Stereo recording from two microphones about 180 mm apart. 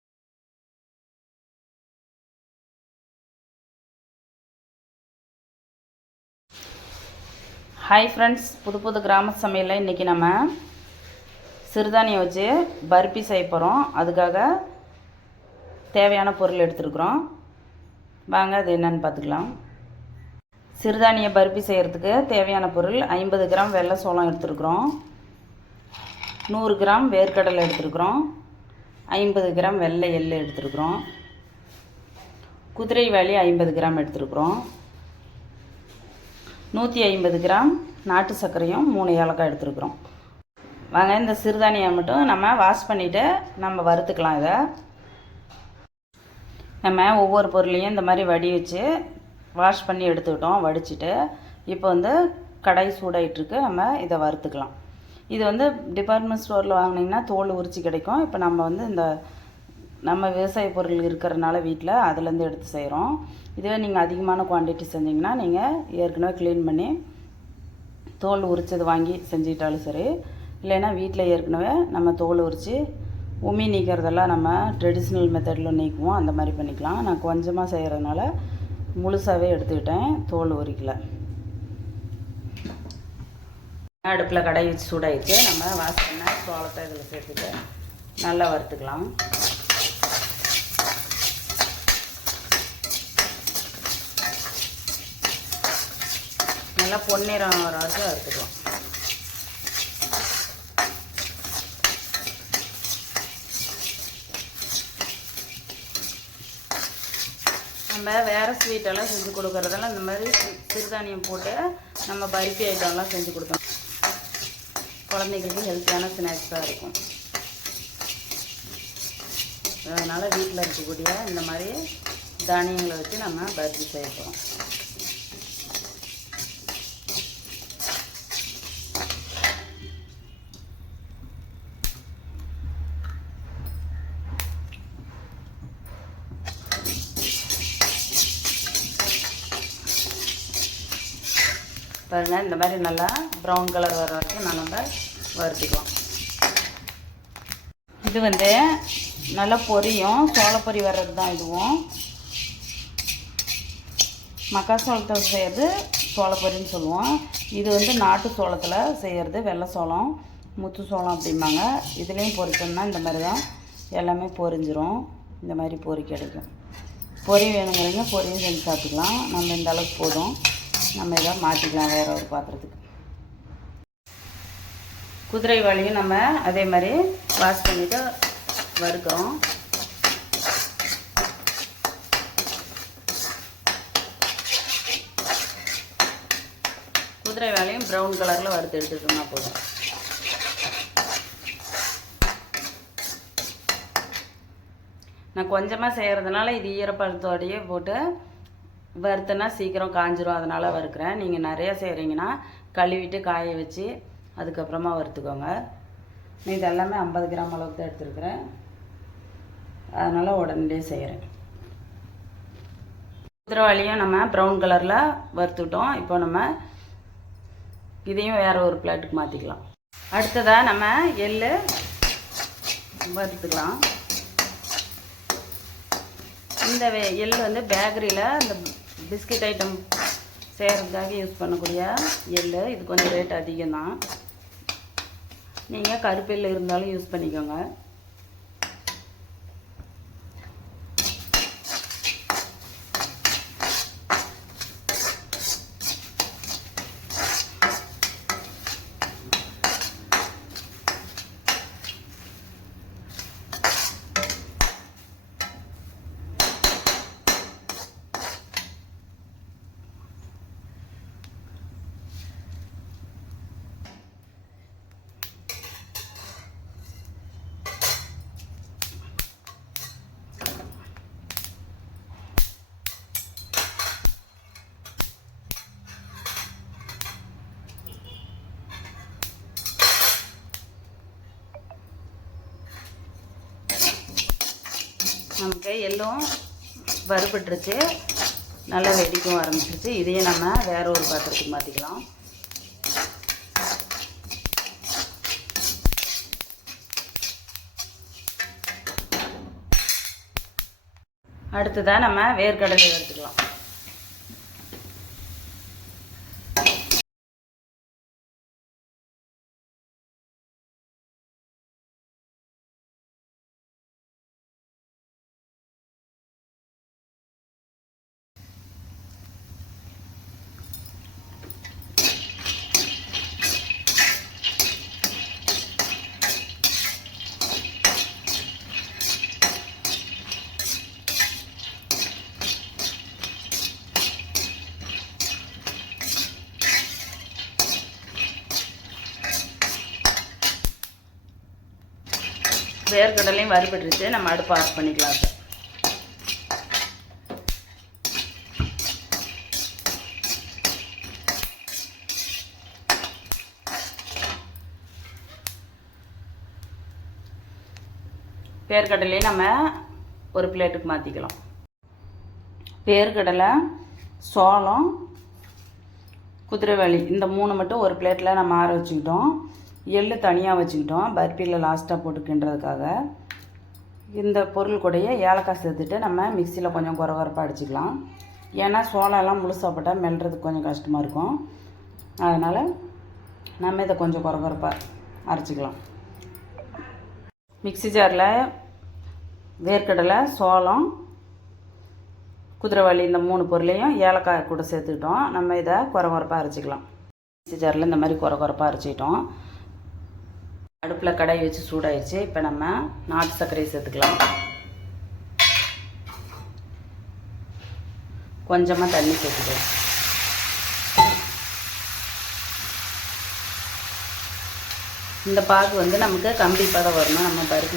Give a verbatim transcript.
Hi friends, புது புது கிராம சமையலில் இன்றைக்கி நம்ம சிறுதானியம் வச்சு பர்பி செய்ய போகிறோம். அதுக்காக தேவையான பொருள் எடுத்துருக்குறோம். வாங்க அது என்னன்னு பார்த்துக்கலாம். சிறுதானிய பர்பி செய்கிறதுக்கு தேவையான பொருள் ஐம்பது கிராம் வெள்ளை சோளம் எடுத்துருக்குறோம், நூறு கிராம் வேர்க்கடலை எடுத்துருக்குறோம், ஐம்பது கிராம் வெள்ளை எள்ளு எடுத்துருக்குறோம், குதிரைவாலி ஐம்பது கிராம் எடுத்துருக்குறோம், நூற்றி ஐம்பது கிராம் நாட்டு சர்க்கரையும் மூணு ஏலக்காய் எடுத்துருக்குறோம். வாங்க இந்த சிறுதானியம் மட்டும் நம்ம வாஷ் பண்ணிவிட்டு நம்ம வறுத்துக்கலாம். இதை நம்ம ஒவ்வொரு பொருளையும் இந்த மாதிரி வடி வச்சு வாஷ் பண்ணி எடுத்துக்கிட்டோம், வடிச்சிட்டு இப்போ வந்து கடாய் சூடாயிட்ருக்கு. நம்ம இதை வறுத்துக்கலாம். இது வந்து டிபார்ட்மெண்ட் ஸ்டோரில் வாங்கினீங்கன்னா தோல் உரிச்சி கிடைக்கும். இப்போ நம்ம வந்து இந்த நம்ம விவசாய பொருள் இருக்கிறனால வீட்டில் அதுலேருந்து எடுத்து செய்கிறோம். இதுவே நீங்கள் அதிகமான குவான்டிட்டி செஞ்சிங்கன்னா நீங்கள் ஏற்கனவே க்ளீன் பண்ணி தோல் உரிச்சது வாங்கி செஞ்சுக்கிட்டாலும் சரி, இல்லைன்னா வீட்டில் ஏற்கனவே நம்ம தோல் உரித்து உமி நீக்கிறதெல்லாம் நம்ம ட்ரெடிஷ்னல் மெத்தடில் நீக்குவோம். அந்த மாதிரி பண்ணிக்கலாம். நான் கொஞ்சமாக செய்கிறதுனால முழுசாகவே எடுத்துக்கிட்டேன், தோல் உரிக்கல. அடுப்பில் கடாய் வச்சு சூடாகிடுச்சு. நம்ம வாஷ் பண்ண சோளத்தை இதில் சேர்த்துட்டு நல்லா வறுத்துக்கலாம். நல்லா பொன்னிறம் வர வரைக்கும் வறுத்துக்கலாம். நம்ம வேறு ஸ்வீட்டெல்லாம் செஞ்சு கொடுக்குறதெல்லாம் இந்த மாதிரி சிறுதானியம் போட்டு நம்ம பருப்பி ஐட்டம்லாம் செஞ்சு கொடுத்தோம். குழந்தைங்களுக்கு ஹெல்த்தியான ஸ்நாக்ஸாக இருக்கும். அதனால் வீட்டில் இருக்கக்கூடிய இந்த மாதிரி தானியங்களை வச்சு நம்ம பருப்பி செய்ய போகிறோம். பாருங்கள், இந்த மாதிரி நல்லா ப்ரௌன் கலர் வர வரைக்கும் நான் நம்ம வறுத்துக்கலாம். இது வந்து நல்லா பொரியும், சோளப்பொரி வர்றது தான். இதுவும் மக்காசோளத்தை செய்கிறது சோளப்பொரின்னு சொல்லுவோம். இது வந்து நாட்டு சோளத்தில் செய்கிறது வெள்ளை சோளம், முத்து சோளம் அப்படிம்பாங்க. இதுலேயும் பொரிச்சோம்னா இந்த மாதிரி தான் எல்லாமே பொரிஞ்சிரும். இந்த மாதிரி பொரி கிடைக்கும். பொரி வேணுங்கிறீங்க பொரியும் செஞ்சு சாப்பிட்டுக்கலாம். நம்ம இந்த அளவுக்கு போதும். நம்ம இதை மாற்றிக்கலாம் வேறு ஒரு பாத்திரத்துக்கு. குதிரைவாலியும் நம்ம அதே மாதிரி வாஷ் பண்ணிவிட்டு வறுக்கிறோம். குதிரைவாலியும் ப்ரௌன் கலரில் வறுத்து எடுத்துட்டோம்னா போதும். நான் கொஞ்சமாக செய்கிறதுனால இது ஈரப்பழத்தோடையே போட்டு வறுத்தனா சீக்கிரம் காஞ்சிரும், அதனால் வறுக்கிறேன். நீங்கள் நிறையா செய்கிறீங்கன்னா கழுவிட்டு காய வச்சு அதுக்கப்புறமா வறுத்துக்கோங்க. இது எல்லாமே ஐம்பது கிராம் அளவுக்கு தான் எடுத்துருக்குறேன், அதனால் உடனே செய்கிறேன். குதிரைவாலியும் நம்ம ப்ரௌன் கலரில் வறுத்துக்கிட்டோம். இப்போ நம்ம இதையும் வேறு ஒரு பிளேட்டுக்கு மாற்றிக்கலாம். அடுத்ததாக நம்ம எள்ளு வறுத்துக்கலாம். இந்த எள் வந்து பேக்கரியில் இந்த பிஸ்கட் ஐட்டம் செய்கிறதுக்காக யூஸ் பண்ணக்கூடிய எள். இது கொஞ்சம் ரேட் அதிகம்தான். நீங்கள் கருப்பெல் இருந்தாலும் யூஸ் பண்ணிக்கோங்க. நமக்கு எள்ளும் வறுபட்டுருச்சு, நல்லா வெடிக்கும் ஆரம்பிச்சிருச்சு. இதையே நம்ம வேற ஒரு பாத்திரத்துக்கு மாற்றிக்கலாம். அடுத்ததாக நம்ம வேர்க்கடலை எடுத்துக்கலாம். வேர்க்கடலையும் வறுபட்டுருச்சு. நம்ம அடுப்பு ஆஃப் பண்ணிக்கலாம். வேர்க்கடலையும் நம்ம ஒரு பிளேட்டுக்கு மாற்றிக்கலாம். வேர்க்கடலை, சோளம், குதிரைவாலி இந்த மூணு மட்டும் ஒரு பிளேட்டில் நம்ம ஆற வச்சுக்கிட்டோம். எள்ளு தனியாக வச்சுக்கிட்டோம் பர்பியில் லாஸ்ட்டாக போட்டுக்கின்றதுக்காக. இந்த பொருள் கூடயே ஏலக்காய் சேர்த்துட்டு நம்ம மிக்சியில் கொஞ்சம் குறவரப்பாக அடிச்சுக்கலாம். ஏன்னா சோளம்லாம் முழுசாக போட்டால் மெல்றதுக்கு கொஞ்சம் கஷ்டமாக இருக்கும். அதனால் நம்ம இதை கொஞ்சம் குறவரப்பாக அரைச்சிக்கலாம். மிக்சி ஜாரில் வேர்க்கடலை, சோளம், குதிரைவாலி இந்த மூணு பொருளையும் ஏலக்காய் கூட சேர்த்துக்கிட்டோம். நம்ம இதை குறவரப்பாக அரைச்சிக்கலாம். மிக்சி ஜாரில் இந்த மாதிரி குறவரப்பாக அரைச்சிக்கிட்டோம். அடுப்பில் கடாய் வச்சு சூடாயிடுச்சு. இப்போ நம்ம நாட்டு சர்க்கரையை சேர்த்துக்கலாம். கொஞ்சமாக தண்ணி சேர்த்துக்கலாம். இந்த பாகு வந்து நமக்கு கம்பி பதம் வரணும். நம்ம பருப்பு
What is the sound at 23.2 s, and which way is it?
A woman's voice, centre (ahead or behind).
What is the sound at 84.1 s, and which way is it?
Speech, centre (ahead or behind).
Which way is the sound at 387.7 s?
5° left (ahead or behind).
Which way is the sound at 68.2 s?
Centre (ahead or behind).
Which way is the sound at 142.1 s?
10° right (ahead or behind).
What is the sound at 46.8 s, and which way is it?
Speech, centre (ahead or behind).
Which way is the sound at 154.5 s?
Centre (ahead or behind).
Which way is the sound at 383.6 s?
20° left (ahead or behind).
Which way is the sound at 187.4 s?
Centre (ahead or behind).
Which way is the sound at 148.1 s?
Centre (ahead or behind).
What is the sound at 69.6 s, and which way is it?
Speech, centre (ahead or behind).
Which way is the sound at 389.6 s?
15° left (ahead or behind).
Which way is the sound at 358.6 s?
10° right (ahead or behind).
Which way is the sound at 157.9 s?
Centre (ahead or behind).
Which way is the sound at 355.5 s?
5° left (ahead or behind).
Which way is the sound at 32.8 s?
Centre (ahead or behind).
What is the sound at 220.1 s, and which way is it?
Speech, centre (ahead or behind).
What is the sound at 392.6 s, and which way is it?
A woman's voice, 10° left (ahead or behind).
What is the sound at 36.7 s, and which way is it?
A woman's voice, centre (ahead or behind).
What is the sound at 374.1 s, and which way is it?
A woman's voice, 5° left (ahead or behind).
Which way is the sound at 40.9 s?
Centre (ahead or behind).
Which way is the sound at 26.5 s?
Centre (ahead or behind).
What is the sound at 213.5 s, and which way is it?
Speech, 10° right (ahead or behind).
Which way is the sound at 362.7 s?
5° left (ahead or behind).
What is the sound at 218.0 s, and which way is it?
Speech, 5° right (ahead or behind).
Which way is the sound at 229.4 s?
Centre (ahead or behind).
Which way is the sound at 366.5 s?
5° left (ahead or behind).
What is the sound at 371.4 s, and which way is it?
A woman's voice, 10° left (ahead or behind).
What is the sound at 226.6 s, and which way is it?
Speech, 5° left (ahead or behind).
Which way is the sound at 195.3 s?
5° right (ahead or behind).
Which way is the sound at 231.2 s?
5° left (ahead or behind).